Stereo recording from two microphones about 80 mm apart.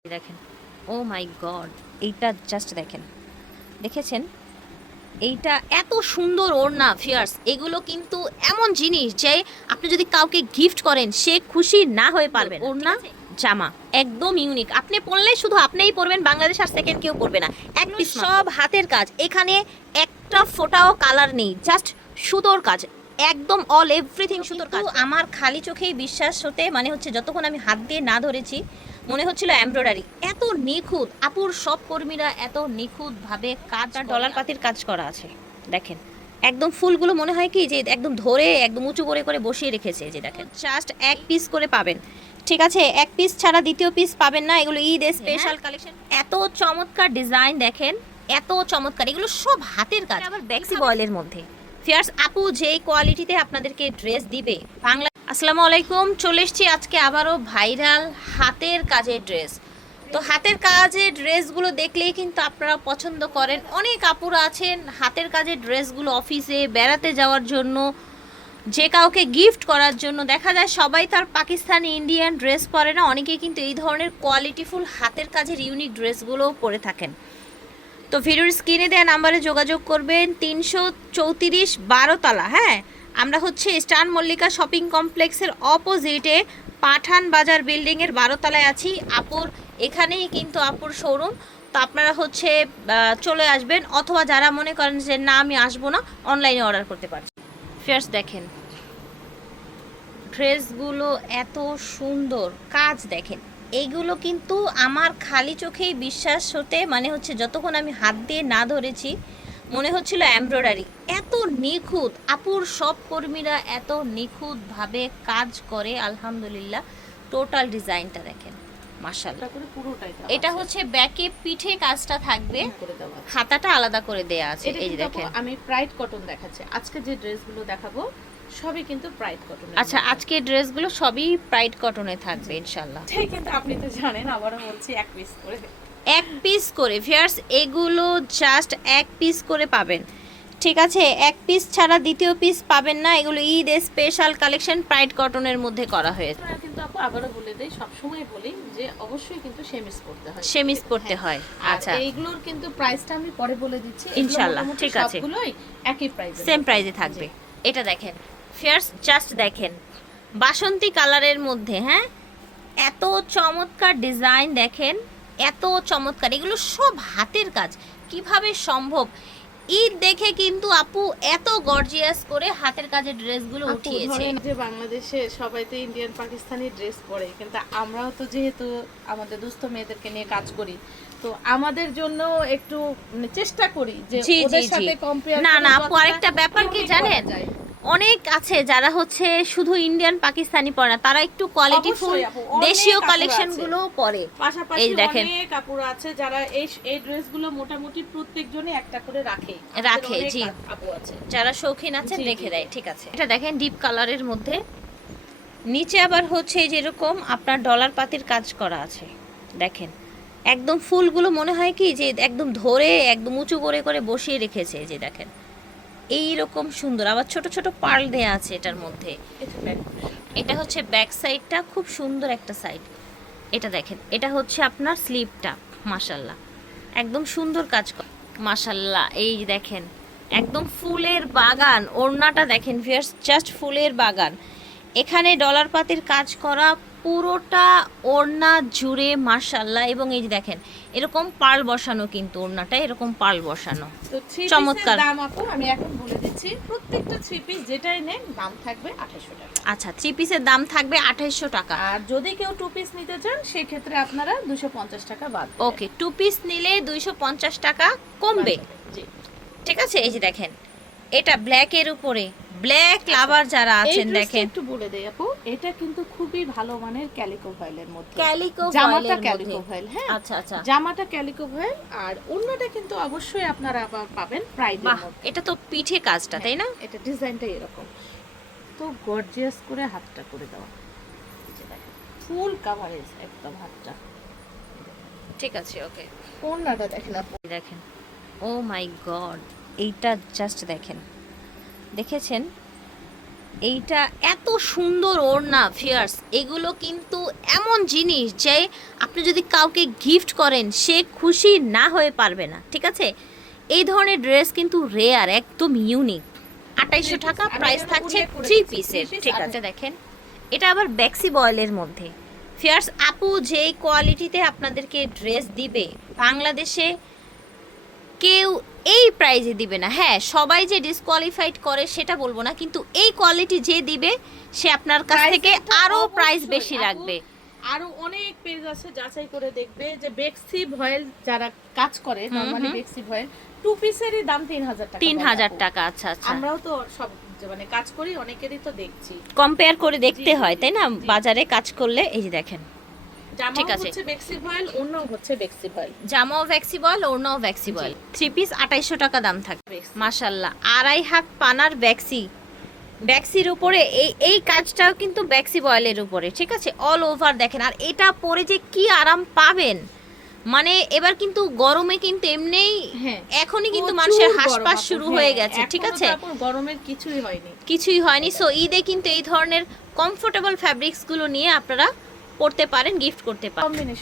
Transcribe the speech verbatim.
দেখেন, ও মাই গড, এইটা জাস্ট দেখেন, দেখেছেন এইটা এত সুন্দর ওড়না ফিয়ার্স। এগুলো কিন্তু এমন জিনিস যে আপনি যদি কাউকে গিফট করেন সে খুশি না হয়ে পারবেন। ওড়না জামা একদম ইউনিক, আপনি পরলে শুধু আপনিই পরবেন, বাংলাদেশ আর সেকেন্ড কেউ পরবে না। এক পিস, সব হাতের কাজ, এখানে একটা ফোটাও কালার নেই, জাস্ট সুতোর কাজ, একদম অল এভরিথিং সুতোর কাজ। আমার খালি চোখেই বিশ্বাস হতে মানে হচ্ছে যতক্ষণ আমি হাত দিয়ে না ধরেছি মনে হচ্ছিল এমব্রয়ডারি, এত নিখুঁত। আপুর সব কর্মীরা এত নিখুঁতভাবে কাজ, ডলার পাতির কাজ করা আছে দেখেন, একদম ফুলগুলো মনে হয় কি যে একদম ধরে একদম উঁচু করে করে বসিয়ে রেখেছে। যে দেখেন জাস্ট এক পিস করে পাবেন, ঠিক আছে, এক পিস ছাড়া দ্বিতীয় পিস পাবেন না। এগুলো ঈদ স্পেশাল কালেকশন, এত চমৎকার ডিজাইন দেখেন, এত চমৎকার, এগুলো সব হাতের কাজ, আবার বেক্সি বয়েলের মধ্যে। ফিয়ার্স আপু যেই কোয়ালিটিতে আপনাদেরকে ড্রেস দিবে বাংলা। আসসালামু আলাইকুম, চলে এসছি আজকে আবারও ভাইরাল হাতের কাজের ড্রেস। তো হাতের কাজের ড্রেসগুলো দেখলেই কিন্তু আপনারা পছন্দ করেন। অনেক আপুরা আছেন হাতের কাজের ড্রেসগুলো অফিসে বেড়াতে যাওয়ার জন্য, যে কাউকে গিফট করার জন্য, দেখা যায় সবাই তার পাকিস্তানি ইন্ডিয়ান ড্রেস পরে না, অনেকেই কিন্তু এই ধরনের কোয়ালিটিফুল হাতের কাজের ইউনিক ড্রেসগুলো পরে থাকেন। তো ভিডিওর স্ক্রিনে দেওয়া নাম্বারে যোগাযোগ করবেন, তিনশো চৌত্রিশ বারোতলা, হ্যাঁ, আমরা হচ্ছে স্টার মল্লিকা শপিং কমপ্লেক্সের অপোজিটে পাঠান বাজার বিল্ডিংয়ের বারোতলায় আছি। আপুর এখানেই কিন্তু আপুর শোরুম। তো আপনারা হচ্ছে চলে আসবেন, অথবা যারা মনে করেন যে না আমি আসবো না, অনলাইনে অর্ডার করতে পারছি। ফার্স্ট দেখেন ড্রেসগুলো এত সুন্দর, কাজ দেখেন, এইগুলো কিন্তু আমার খালি চোখেই বিশ্বাস হতে মানে হচ্ছে যতক্ষণ আমি হাত দিয়ে না ধরেছি মনে হচ্ছিল এমব্রয়ডারি, এত নিখুঁত। আপুর সব কর্মীরা এত নিখুঁতভাবে কাজ করে, আলহামদুলিল্লাহ। টোটাল ডিজাইনটা দেখেন, মাশাআল্লাহ, এটা হচ্ছে ব্যাকে পিঠে কাজটা থাকবে, হাতাটা আলাদা করে দেয়া আছে। এই যে দেখেন, আমি প্রাইড কটন দেখাচ্ছি, আজকে যে ড্রেসগুলো দেখাবো সবই কিন্তু প্রাইড কটনের। আচ্ছা, আজকে ড্রেসগুলো সবই প্রাইড কটনে থাকবে ইনশাআল্লাহ। ঠিক, কিন্তু আপনি তো জানেন, আবারও বলছি এক পিস করে, এক পিস করে ভিউয়ার্স, এগুলো জাস্ট এক পিস করে পাবেন, ঠিক আছে, এক পিস ছাড়া দ্বিতীয় পিস পাবেন না। এগুলো ঈদ স্পেশাল কালেকশন প্রাইড কটনের মধ্যে করা হয়েছে। কিন্তু আপু আবারও বলে দেই, সব সময় বলি যে অবশ্যই কিন্তু সেমিস পড়তে হয়, সেমিস পড়তে হয়। আচ্ছা, এইগুলোর কিন্তু প্রাইসটা আমি পরে বলে দিচ্ছি ইনশাআল্লাহ, ঠিক আছে, সবগুলোই একই প্রাইসে, সেম প্রাইসে থাকবে। এটা দেখেন ফিয়ার্স, জাস্ট দেখেন, বাসন্তী কালারের মধ্যে, হ্যাঁ, এত চমৎকার ডিজাইন দেখেন, এত চমৎকার, এগুলো সব হাতের কাজ। কিভাবে সম্ভব? ঈদ দেখে কিন্তু আপু এত গর্জিয়াস করে হাতের কাজের ড্রেসগুলো উঠিয়েছে। যে বাংলাদেশে সবাই তো ইন্ডিয়ান পাকিস্তানি ড্রেস পরে, কিন্তু আমরাও তো যেহেতু আমাদের দুস্থ মেয়েদেরকে নিয়ে কাজ করি, তো আমাদের জন্য একটু চেষ্টা করি যে ওদের সাথে কম্পেয়ার। না না আপু, আরেকটা ব্যাপার কি জানেন, অনেক আছে যারা হচ্ছে শুধু ইন্ডিয়ান পাকিস্তানি পরে না, তারা একটু কোয়ালিটিফুল দেশীয় কালেকশনগুলো পরে। পাশাপাশি অনেক কাপড় আছে যারা এই এই ড্রেসগুলো মোটামুটি প্রত্যেকজনই একটা করে রাখে রাখে জি, আপু আছে যারা শৌখিন আছেন রেখে দেয়, ঠিক আছে। এটা দেখেন ডিপ কালারের মধ্যে, নিচে আবার হচ্ছে যেরকম আপনার ডলার পাতির কাজ করা আছে, দেখেন একদম ফুলগুলো মনে হয় কি যে একদম ধরে একদম উঁচু করে করে বসিয়ে রেখেছে, যে দেখেন এই রকম সুন্দর। আবার ছোট ছোট পার্ল দেয়া আছে এটার মধ্যে। এটা হচ্ছে ব্যাক সাইডটা, খুব সুন্দর একটা সাইড। এটা দেখেন, এটা হচ্ছে আপনার স্লিভটা, মাশাল্লাহ একদম সুন্দর কাজ করা মাশাল্লাহ। এই দেখেন একদম ফুলের বাগান, ওড়নাটা দেখেন ভিউয়ার্স, জাস্ট ফুলের বাগান। এখানে ডলার পাতির কাজ করা পুরোটা ওড়না জুড়ে মাশাল্লাহ। এবং এই যে দেখেন এরকম পার্ল বসানো, কিন্তু ওড়নাটা এরকম পার্ল বসানো, চমৎকার। দাম আপু আমি এখন বলে দিচ্ছি, প্রত্যেকটা থ্রি পিস যেটাই নেন দাম থাকবে আঠাইশশো টাকা। আচ্ছা, থ্রি পিসের দাম থাকবে আঠাইশশো টাকা। আর যদি কেউ টু পিস নিতে চান সেই ক্ষেত্রে আপনারা দুইশো পঞ্চাশ টাকা বাদ। ওকে, টু পিস নিলে দুইশো পঞ্চাশ টাকা কমবে, জি ঠিক আছে। এই যে দেখেন এটা ব্ল্যাকের উপরে, ব্ল্যাক লাভার যারা আছেন দেখেন, একটু বলে দেই আপু, এটা কিন্তু খুবই ভালো মানের ক্যালিকো ভয়েলের মধ্যে, ক্যালিকো জামাটা ক্যালিকো ভয়েল, হ্যাঁ আচ্ছা আচ্ছা, জামাটা ক্যালিকো ভয়েল। আর ওন্নাটা কিন্তু অবশ্যই আপনারা আবার পাবেন প্রাইডের মধ্যে। এটা তো পিঠে কাজটা, তাই না? এটা ডিজাইনটা এরকম তো গর্জিয়াস করে হাতটা করে দেওয়া, এই দেখেন ফুল কভারেজ একদম হাতটা, ঠিক আছে। ওকে, ওন্নাটা দেখেন আপু, দেখেন ও মাই গড, এইটা জাস্ট দেখেন, দেখেছেন এইটা এত সুন্দর ওড়না ফিয়ার্স। এগুলো কিন্তু এমন জিনিস যে আপনি যদি কাউকে গিফট করেন সে খুশি না হয়ে পারবে না, ঠিক আছে। এই ধরনের ড্রেস কিন্তু রেয়ার, একদম ইউনিক। আঠাইশশো টাকা প্রাইস থাকছে থ্রি পিসের, ঠিক আছে। দেখেন এটা আবার ব্যাক্সি বয়েলের মধ্যে ফিয়ার্স। আপু যেই কোয়ালিটিতে আপনাদেরকে ড্রেস দিবে বাংলাদেশে কেউ এই প্রাইজে দিবে না। হ্যাঁ, সবাই যে ডিসকোয়ালিফাইড করে সেটা বলবো না, কিন্তু এই কোয়ালিটি যে দিবে সে আপনার কাছ থেকে আরো প্রাইস বেশি রাখবে। আরো অনেক পেজ আছে, যাচাই করে দেখবে যে বেক্সি ভয়েল যারা কাজ করে, নরমালি বেক্সি ভয়েল টু পিসেরই দাম তিন হাজার টাকা, তিন হাজার টাকা। আচ্ছা আচ্ছা, আমরাও তো সব মানে কাজ করি, অনেকেরই তো দেখছি, কম্পেয়ার করে দেখতে হয়, তাই না, বাজারে কাজ করলে। এই যে দেখেন, ঠিক আছে, বেক্সি ভয়েল, ওড়নাও হচ্ছে বেক্সি ভয়েল, জামাও বেক্সি ভয়েল, ওড়নাও বেক্সি ভয়েল। থ্রি পিস আঠাইশশো টাকা দাম থাকবে মাশাআল্লাহ। আড়াই হাত পানার বেক্সি, বেক্সির উপরে এই এই কাজটাও কিন্তু বেক্সি ভয়েলের উপরে, ঠিক আছে, অল ওভার দেখেন। আর এটা পরে যে কি আরাম পাবেন, মানে এবার কিন্তু গরমে কিন্তু এমনিই এখনই কিন্তু মানুষের হাসপাস শুরু হয়ে গেছে, ঠিক আছে, গরমের কিছুই হয়নি, কিছুই হয়নি। সো ঈদে কিন্তু এই ধরনের কমফোর্টেবল ফ্যাব্রিক্স গুলো নিয়ে আপনারা পড়তে পারেন, গিফট করতে পারেন।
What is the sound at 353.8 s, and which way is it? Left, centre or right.
Speech, centre.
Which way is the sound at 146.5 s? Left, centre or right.
Centre.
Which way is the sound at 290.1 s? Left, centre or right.
Centre.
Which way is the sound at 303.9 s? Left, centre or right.
Centre.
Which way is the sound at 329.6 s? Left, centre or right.
Left.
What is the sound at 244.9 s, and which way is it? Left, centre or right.
A woman's voice, centre.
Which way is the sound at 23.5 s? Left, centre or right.
Centre.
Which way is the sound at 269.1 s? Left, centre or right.
Centre.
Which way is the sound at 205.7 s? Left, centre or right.
Centre.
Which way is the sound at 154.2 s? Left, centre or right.
Centre.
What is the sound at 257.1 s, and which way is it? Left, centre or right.
A woman's voice, centre.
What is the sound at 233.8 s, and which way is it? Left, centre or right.
A woman's voice, centre.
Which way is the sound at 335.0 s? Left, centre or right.
Centre.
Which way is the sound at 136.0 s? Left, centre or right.
Centre.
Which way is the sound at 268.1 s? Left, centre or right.
Right.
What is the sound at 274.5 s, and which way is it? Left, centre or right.
Speech, left.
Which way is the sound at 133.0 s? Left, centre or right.
Left.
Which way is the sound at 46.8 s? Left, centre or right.
Right.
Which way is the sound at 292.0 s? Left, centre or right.
Centre.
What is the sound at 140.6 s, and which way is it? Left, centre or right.
A woman's voice, centre.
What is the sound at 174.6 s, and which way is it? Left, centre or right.
A child's voice, centre.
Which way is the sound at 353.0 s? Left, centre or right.
Centre.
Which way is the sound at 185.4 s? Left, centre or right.
Centre.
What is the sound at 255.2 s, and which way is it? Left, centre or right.
Speech, left.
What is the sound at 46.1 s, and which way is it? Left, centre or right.
A woman's voice, right.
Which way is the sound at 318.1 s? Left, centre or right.
Centre.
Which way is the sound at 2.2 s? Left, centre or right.
Centre.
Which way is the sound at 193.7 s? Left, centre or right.
Left.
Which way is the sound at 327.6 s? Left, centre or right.
Centre.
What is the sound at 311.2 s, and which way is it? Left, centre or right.
A woman's voice, left.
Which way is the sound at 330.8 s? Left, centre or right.
Right.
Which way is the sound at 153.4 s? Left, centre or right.
Left.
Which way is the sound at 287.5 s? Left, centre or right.
Centre.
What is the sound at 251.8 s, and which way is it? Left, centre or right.
A woman's voice, centre.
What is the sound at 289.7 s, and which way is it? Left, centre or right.
A woman's voice, left.